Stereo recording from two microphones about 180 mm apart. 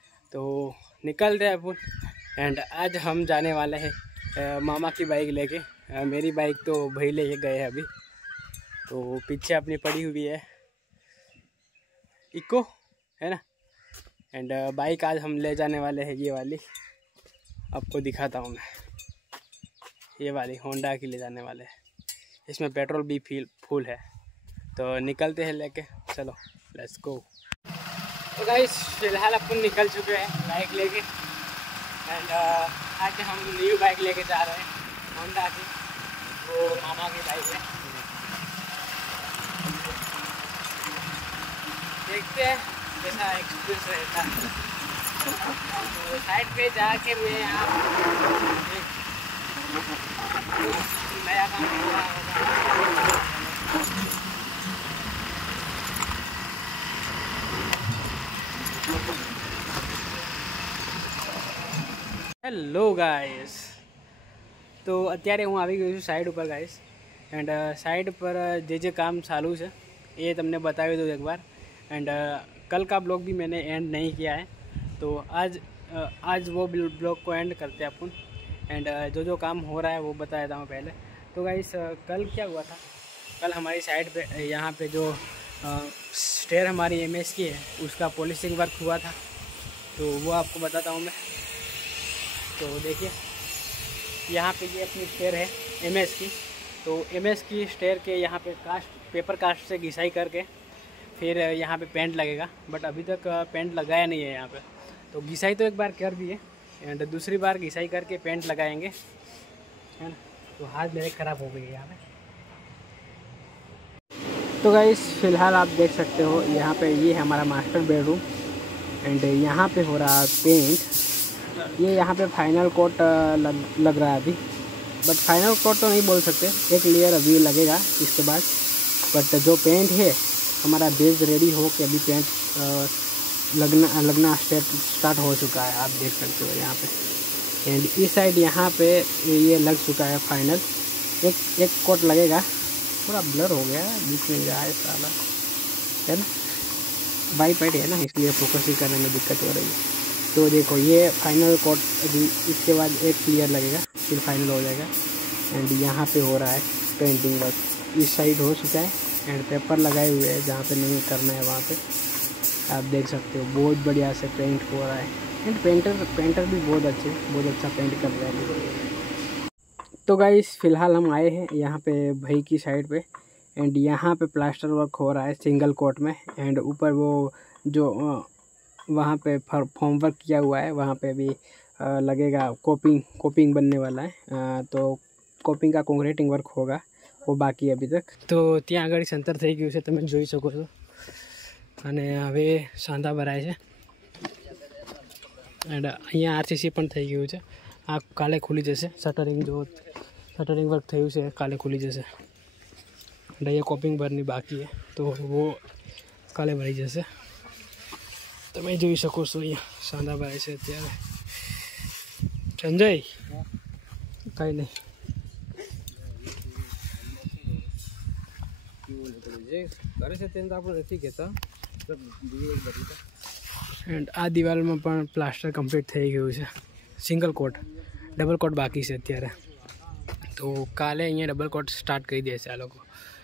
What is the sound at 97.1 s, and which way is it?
Speech, centre (ahead or behind).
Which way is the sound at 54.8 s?
Centre (ahead or behind).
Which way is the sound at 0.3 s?
Centre (ahead or behind).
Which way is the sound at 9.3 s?
5° right (ahead or behind).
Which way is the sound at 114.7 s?
Centre (ahead or behind).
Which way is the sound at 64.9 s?
Centre (ahead or behind).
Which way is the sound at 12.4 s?
5° right (ahead or behind).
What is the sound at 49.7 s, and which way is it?
Speech, centre (ahead or behind).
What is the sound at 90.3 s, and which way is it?
A man's voice, centre (ahead or behind).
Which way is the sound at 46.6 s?
5° right (ahead or behind).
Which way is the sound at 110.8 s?
10° right (ahead or behind).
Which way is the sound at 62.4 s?
Centre (ahead or behind).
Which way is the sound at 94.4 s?
Centre (ahead or behind).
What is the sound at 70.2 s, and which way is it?
A man's voice, centre (ahead or behind).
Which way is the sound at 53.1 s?
Centre (ahead or behind).